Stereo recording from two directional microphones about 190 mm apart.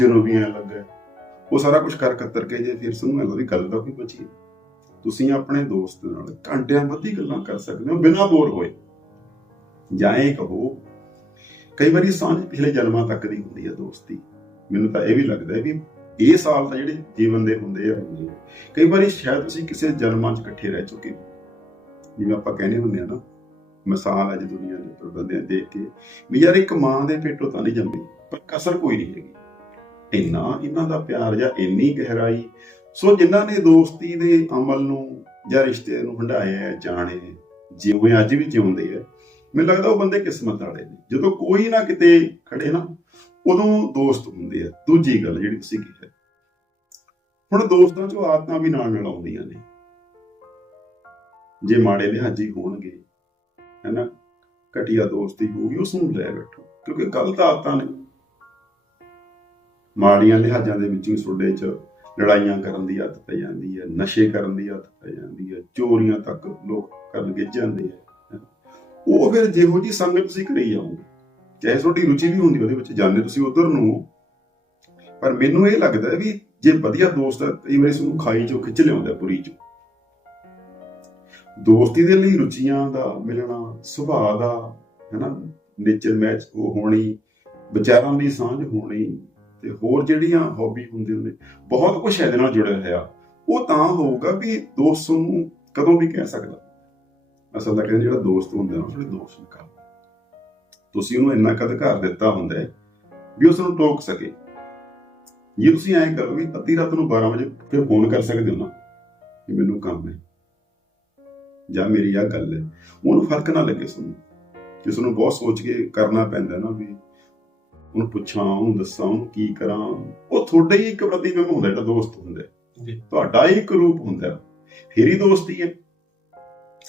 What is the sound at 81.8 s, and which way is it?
Speech, 15° right (ahead or behind).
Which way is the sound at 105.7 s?
15° right (ahead or behind).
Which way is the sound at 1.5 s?
15° right (ahead or behind).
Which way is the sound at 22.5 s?
15° right (ahead or behind).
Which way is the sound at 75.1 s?
15° right (ahead or behind).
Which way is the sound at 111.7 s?
15° right (ahead or behind).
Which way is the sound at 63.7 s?
15° right (ahead or behind).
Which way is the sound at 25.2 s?
15° right (ahead or behind).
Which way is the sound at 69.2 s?
15° right (ahead or behind).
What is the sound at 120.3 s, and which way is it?
Speech, 15° right (ahead or behind).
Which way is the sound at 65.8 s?
15° right (ahead or behind).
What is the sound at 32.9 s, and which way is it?
A man's voice, 15° right (ahead or behind).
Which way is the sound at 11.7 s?
15° right (ahead or behind).